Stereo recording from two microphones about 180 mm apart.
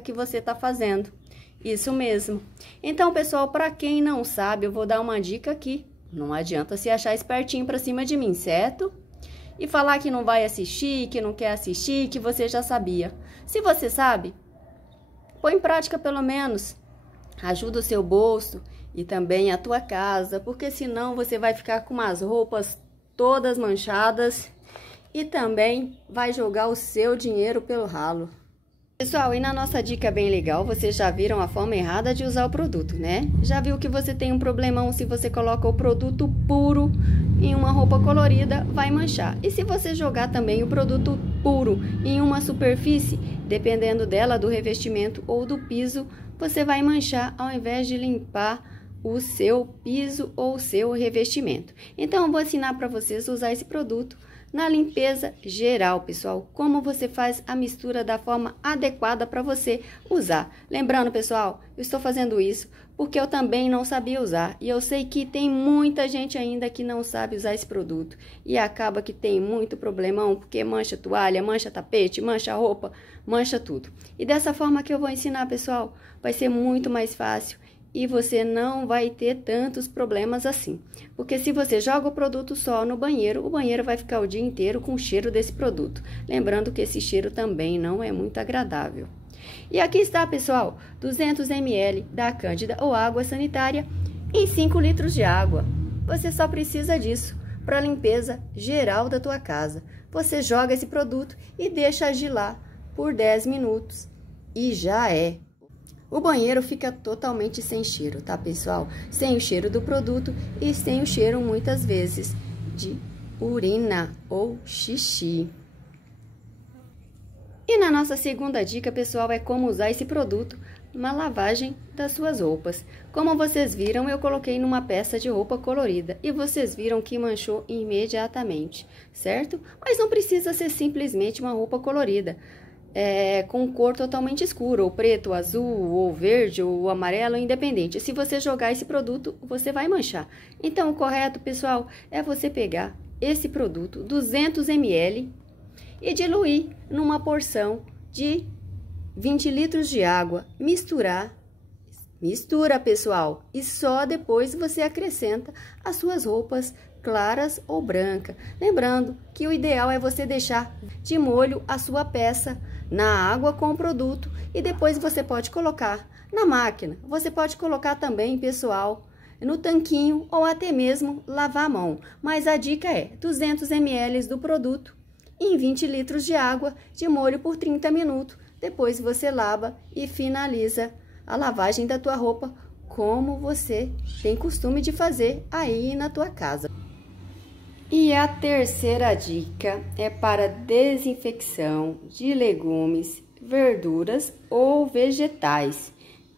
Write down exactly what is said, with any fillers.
que você está fazendo. Isso mesmo. Então, pessoal, para quem não sabe, eu vou dar uma dica aqui. Não adianta se achar espertinho pra cima de mim, certo? E falar que não vai assistir, que não quer assistir, que você já sabia. Se você sabe, põe em prática pelo menos. Ajuda o seu bolso e também a tua casa, porque senão você vai ficar com umas roupas todas manchadas e também vai jogar o seu dinheiro pelo ralo. Pessoal, e na nossa dica bem legal, vocês já viram a forma errada de usar o produto, né? Já viu que você tem um problemão se você coloca o produto puro em uma roupa colorida, vai manchar. E se você jogar também o produto puro em uma superfície, dependendo dela, do revestimento ou do piso, você vai manchar ao invés de limpar o seu piso ou o seu revestimento. Então, eu vou ensinar para vocês usar esse produto na limpeza geral, pessoal, como você faz a mistura da forma adequada para você usar. Lembrando, pessoal, eu estou fazendo isso porque eu também não sabia usar. E eu sei que tem muita gente ainda que não sabe usar esse produto. E acaba que tem muito problemão, porque mancha toalha, mancha tapete, mancha roupa, mancha tudo. E dessa forma que eu vou ensinar, pessoal, vai ser muito mais fácil. E você não vai ter tantos problemas assim. Porque se você joga o produto só no banheiro, o banheiro vai ficar o dia inteiro com o cheiro desse produto. Lembrando que esse cheiro também não é muito agradável. E aqui está, pessoal, duzentos mililitros da Cândida ou água sanitária em cinco litros de água. Você só precisa disso para a limpeza geral da tua casa. Você joga esse produto e deixa agir lá por dez minutos e já é. O banheiro fica totalmente sem cheiro, tá, pessoal? Sem o cheiro do produto e sem o cheiro, muitas vezes, de urina ou xixi. E na nossa segunda dica, pessoal, é como usar esse produto na lavagem das suas roupas. Como vocês viram, eu coloquei numa peça de roupa colorida e vocês viram que manchou imediatamente, certo? Mas não precisa ser simplesmente uma roupa colorida. É, com cor totalmente escura, ou preto, ou azul, ou verde, ou amarelo, independente. Se você jogar esse produto, você vai manchar. Então, o correto, pessoal, é você pegar esse produto, duzentos mililitros, e diluir numa porção de vinte litros de água. Misturar, mistura, pessoal, e só depois você acrescenta as suas roupas claras ou branca. Lembrando que o ideal é você deixar de molho a sua peça na água com o produto e depois você pode colocar na máquina. Você pode colocar também, pessoal, no tanquinho ou até mesmo lavar a mão. Mas a dica é duzentos mililitros do produto em vinte litros de água de molho por trinta minutos. Depois você lava e finaliza a lavagem da tua roupa como você tem costume de fazer aí na tua casa. E a terceira dica é para desinfecção de legumes, verduras ou vegetais.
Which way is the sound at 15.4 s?
Centre (ahead or behind).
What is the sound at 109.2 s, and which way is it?
A woman's voice, 20° left (ahead or behind).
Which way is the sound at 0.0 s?
5° left (ahead or behind).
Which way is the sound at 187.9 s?
10° left (ahead or behind).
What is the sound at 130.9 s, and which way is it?
Speech, 5° left (ahead or behind).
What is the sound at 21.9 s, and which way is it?
A woman's voice, 5° left (ahead or behind).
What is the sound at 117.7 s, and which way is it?
A woman's voice, 5° left (ahead or behind).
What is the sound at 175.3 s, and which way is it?
A woman's voice, 15° left (ahead or behind).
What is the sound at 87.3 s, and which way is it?
A woman's voice, 5° left (ahead or behind).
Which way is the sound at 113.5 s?
20° left (ahead or behind).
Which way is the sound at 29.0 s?
5° left (ahead or behind).